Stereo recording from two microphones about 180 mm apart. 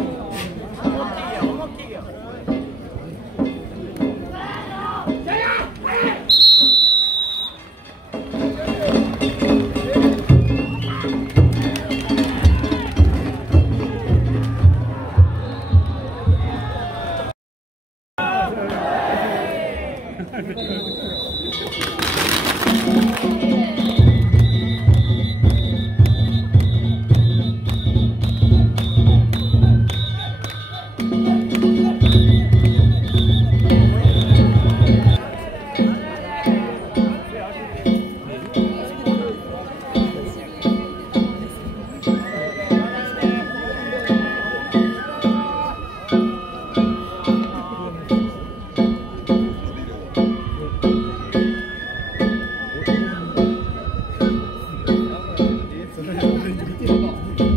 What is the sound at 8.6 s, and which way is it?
Music, 10° left (ahead or behind).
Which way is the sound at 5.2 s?
55° right (ahead or behind).